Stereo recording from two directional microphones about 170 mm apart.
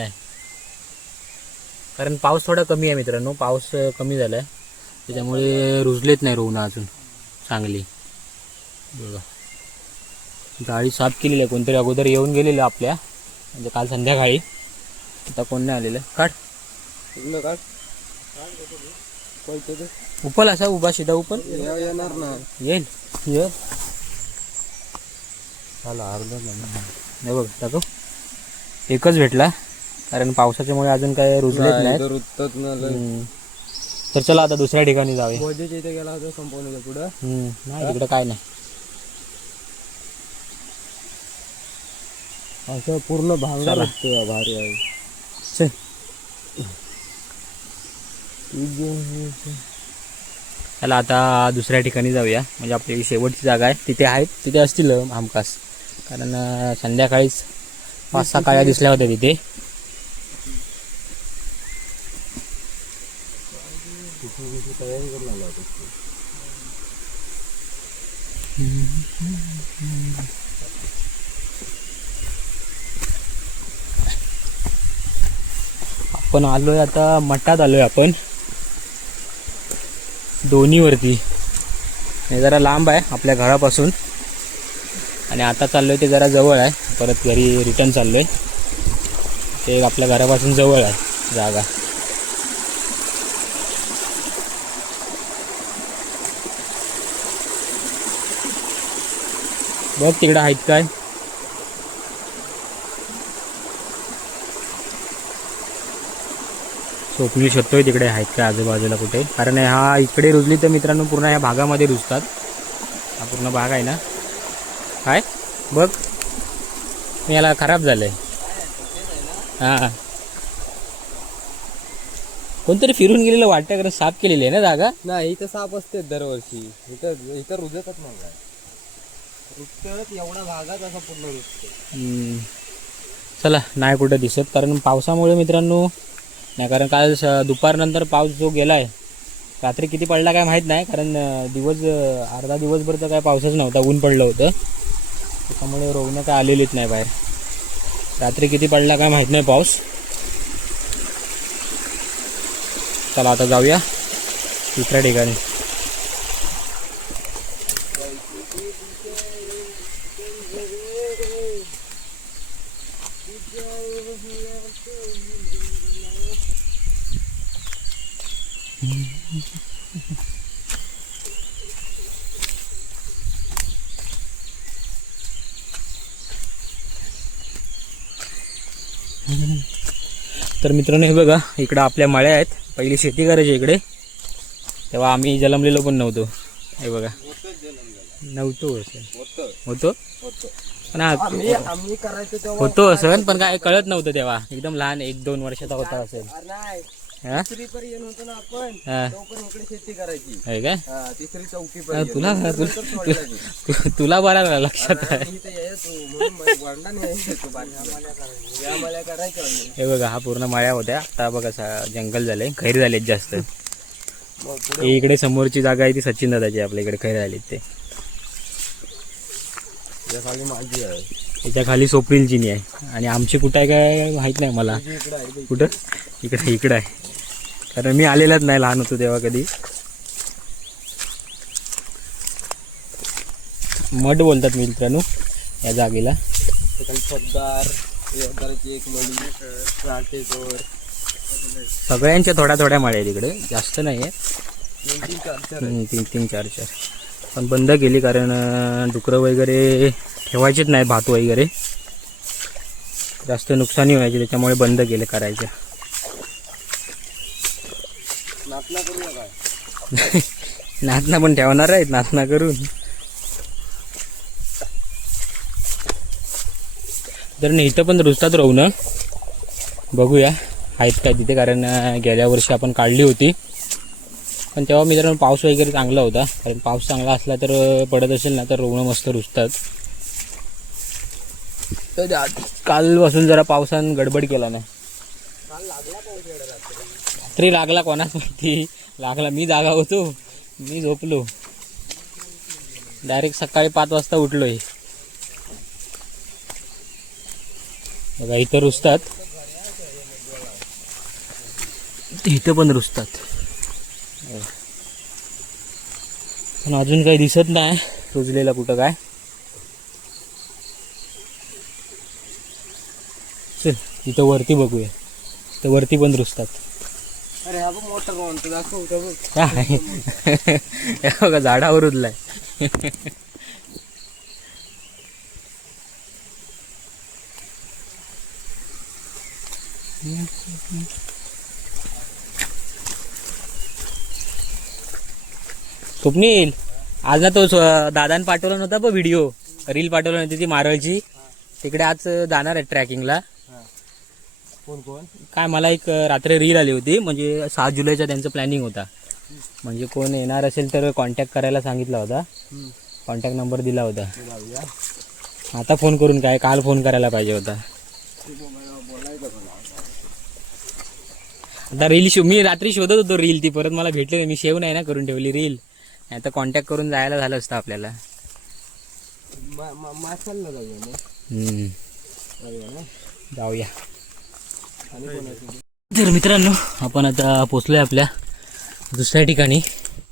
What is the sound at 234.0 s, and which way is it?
Speech, 40° right (ahead or behind).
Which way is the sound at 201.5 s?
15° right (ahead or behind).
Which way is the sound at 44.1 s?
50° left (ahead or behind).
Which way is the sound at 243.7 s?
30° right (ahead or behind).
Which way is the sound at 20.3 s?
15° right (ahead or behind).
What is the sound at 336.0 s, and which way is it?
Speech, 40° right (ahead or behind).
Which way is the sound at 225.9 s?
15° left (ahead or behind).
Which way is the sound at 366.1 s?
25° right (ahead or behind).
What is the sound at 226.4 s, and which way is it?
Speech, 5° right (ahead or behind).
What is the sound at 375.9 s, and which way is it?
A man's voice, 35° right (ahead or behind).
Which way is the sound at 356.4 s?
35° right (ahead or behind).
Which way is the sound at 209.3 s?
40° right (ahead or behind).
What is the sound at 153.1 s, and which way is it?
Speech, 35° right (ahead or behind).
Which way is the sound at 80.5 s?
35° right (ahead or behind).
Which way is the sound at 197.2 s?
20° right (ahead or behind).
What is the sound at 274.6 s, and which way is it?
Speech, 30° right (ahead or behind).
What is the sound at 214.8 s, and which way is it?
Speech, 45° right (ahead or behind).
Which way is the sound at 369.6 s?
45° right (ahead or behind).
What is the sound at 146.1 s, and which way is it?
Speech, 40° right (ahead or behind).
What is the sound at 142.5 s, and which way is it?
Speech, 25° right (ahead or behind).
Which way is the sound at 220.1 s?
Centre (ahead or behind).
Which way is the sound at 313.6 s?
15° right (ahead or behind).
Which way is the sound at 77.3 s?
55° right (ahead or behind).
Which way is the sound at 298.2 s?
35° right (ahead or behind).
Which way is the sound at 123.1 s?
55° right (ahead or behind).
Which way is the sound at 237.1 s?
25° left (ahead or behind).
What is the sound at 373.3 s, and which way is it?
Speech, 55° right (ahead or behind).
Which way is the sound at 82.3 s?
20° right (ahead or behind).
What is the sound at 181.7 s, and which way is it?
Speech, 10° right (ahead or behind).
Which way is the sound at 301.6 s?
5° left (ahead or behind).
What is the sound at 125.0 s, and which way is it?
Speech, 25° left (ahead or behind).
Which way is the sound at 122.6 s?
30° right (ahead or behind).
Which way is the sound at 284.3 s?
15° left (ahead or behind).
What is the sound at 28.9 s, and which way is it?
Speech, 10° right (ahead or behind).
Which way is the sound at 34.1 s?
40° right (ahead or behind).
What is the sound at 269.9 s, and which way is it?
Speech, 35° right (ahead or behind).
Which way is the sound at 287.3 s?
40° right (ahead or behind).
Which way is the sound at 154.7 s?
35° right (ahead or behind).